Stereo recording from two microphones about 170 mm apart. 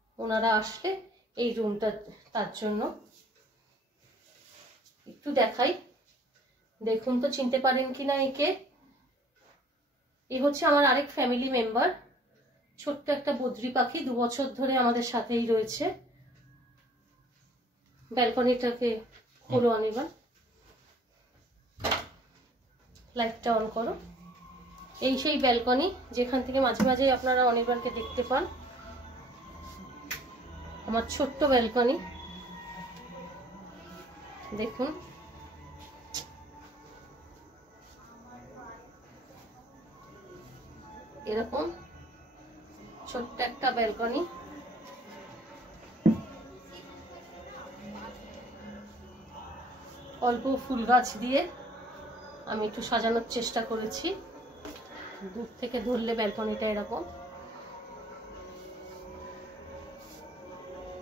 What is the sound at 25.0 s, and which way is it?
A woman's voice, 25° right (ahead or behind).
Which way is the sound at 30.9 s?
20° right (ahead or behind).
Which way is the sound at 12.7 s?
15° right (ahead or behind).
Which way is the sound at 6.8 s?
20° right (ahead or behind).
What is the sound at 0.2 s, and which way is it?
A woman's voice, 20° right (ahead or behind).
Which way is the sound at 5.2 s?
20° right (ahead or behind).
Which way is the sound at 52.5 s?
20° right (ahead or behind).